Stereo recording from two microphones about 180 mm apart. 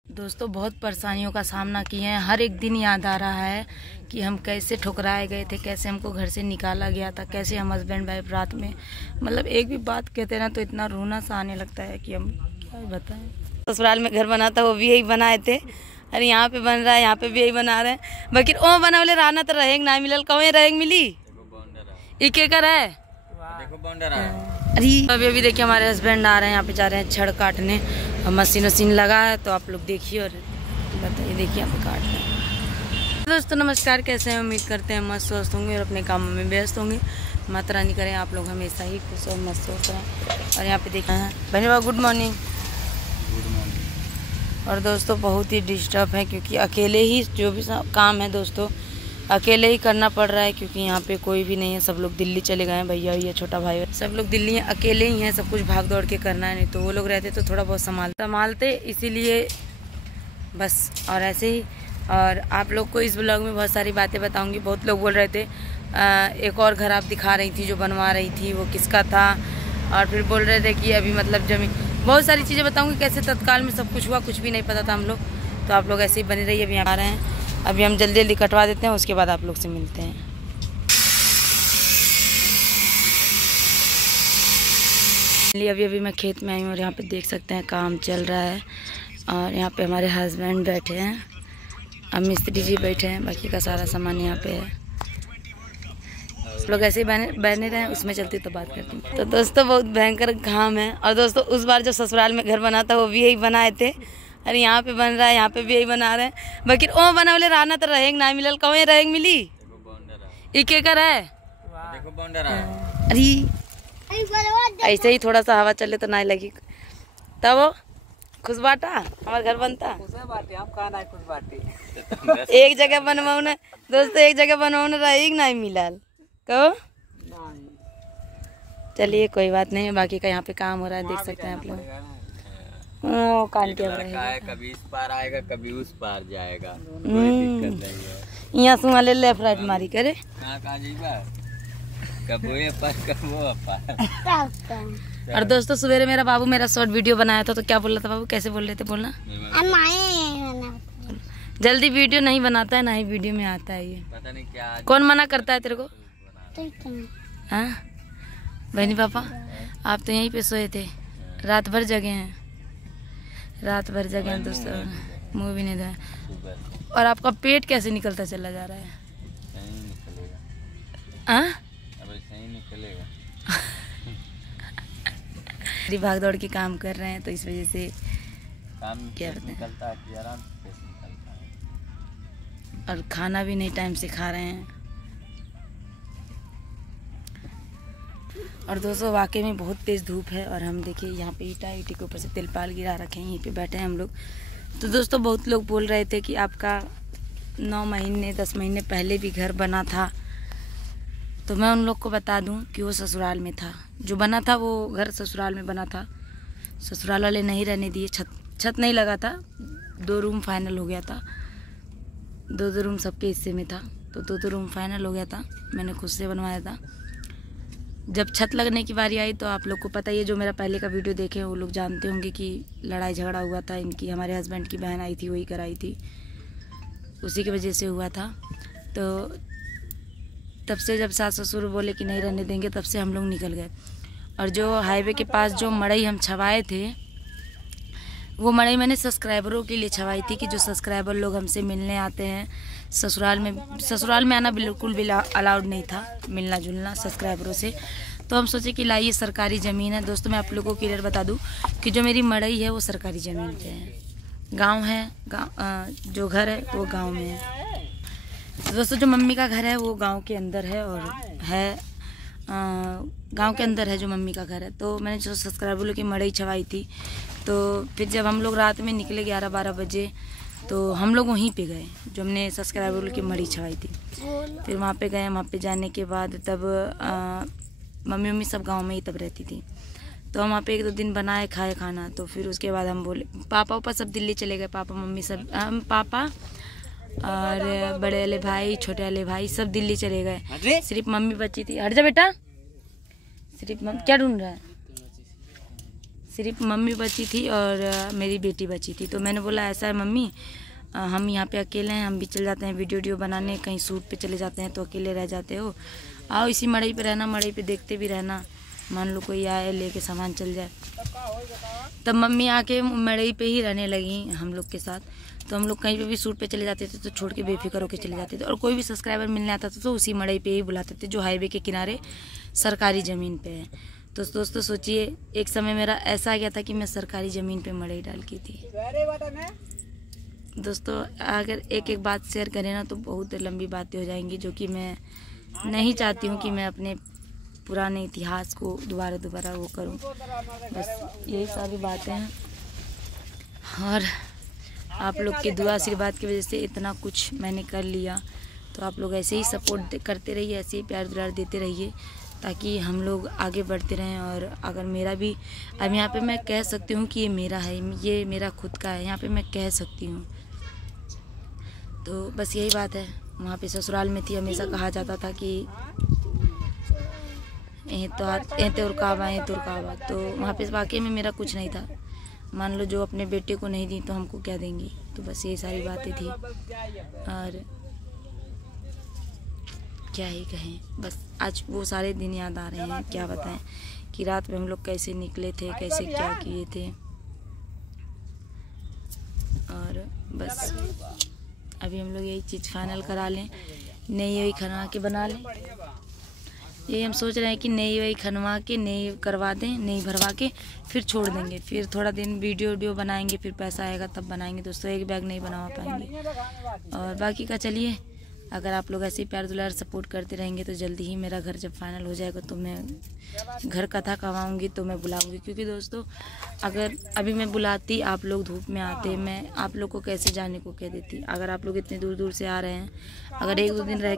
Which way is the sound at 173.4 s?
Centre (ahead or behind).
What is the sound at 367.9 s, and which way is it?
Speech, 5° right (ahead or behind).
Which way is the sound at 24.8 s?
15° left (ahead or behind).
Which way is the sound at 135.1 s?
55° left (ahead or behind).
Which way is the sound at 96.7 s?
5° left (ahead or behind).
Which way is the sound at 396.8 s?
5° left (ahead or behind).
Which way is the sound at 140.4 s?
60° left (ahead or behind).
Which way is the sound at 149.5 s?
25° left (ahead or behind).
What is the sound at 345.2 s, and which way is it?
Speech, centre (ahead or behind).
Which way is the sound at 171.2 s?
Centre (ahead or behind).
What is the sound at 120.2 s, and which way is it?
Speech, 20° left (ahead or behind).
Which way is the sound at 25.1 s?
Centre (ahead or behind).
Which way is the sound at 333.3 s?
Centre (ahead or behind).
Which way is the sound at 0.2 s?
5° left (ahead or behind).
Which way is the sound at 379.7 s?
Centre (ahead or behind).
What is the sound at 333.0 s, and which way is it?
Speech, 15° right (ahead or behind).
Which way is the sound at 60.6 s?
Centre (ahead or behind).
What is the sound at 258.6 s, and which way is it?
A woman's voice, centre (ahead or behind).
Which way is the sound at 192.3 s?
5° right (ahead or behind).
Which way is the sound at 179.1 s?
Centre (ahead or behind).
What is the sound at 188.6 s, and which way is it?
Speech, centre (ahead or behind).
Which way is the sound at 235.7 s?
Centre (ahead or behind).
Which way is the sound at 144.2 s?
10° left (ahead or behind).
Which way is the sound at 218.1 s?
Centre (ahead or behind).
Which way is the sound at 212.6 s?
5° left (ahead or behind).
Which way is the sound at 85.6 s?
10° left (ahead or behind).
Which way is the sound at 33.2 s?
5° left (ahead or behind).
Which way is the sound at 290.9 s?
5° right (ahead or behind).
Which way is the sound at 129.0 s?
Centre (ahead or behind).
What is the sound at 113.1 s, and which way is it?
Speech, 15° left (ahead or behind).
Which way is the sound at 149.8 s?
25° left (ahead or behind).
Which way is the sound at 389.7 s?
5° right (ahead or behind).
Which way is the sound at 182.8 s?
Centre (ahead or behind).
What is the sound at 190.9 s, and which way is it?
Speech, 30° right (ahead or behind).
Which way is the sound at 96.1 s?
55° left (ahead or behind).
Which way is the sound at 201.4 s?
5° right (ahead or behind).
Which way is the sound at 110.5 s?
Centre (ahead or behind).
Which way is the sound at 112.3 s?
45° left (ahead or behind).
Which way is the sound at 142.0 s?
60° left (ahead or behind).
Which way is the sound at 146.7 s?
25° left (ahead or behind).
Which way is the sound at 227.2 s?
5° left (ahead or behind).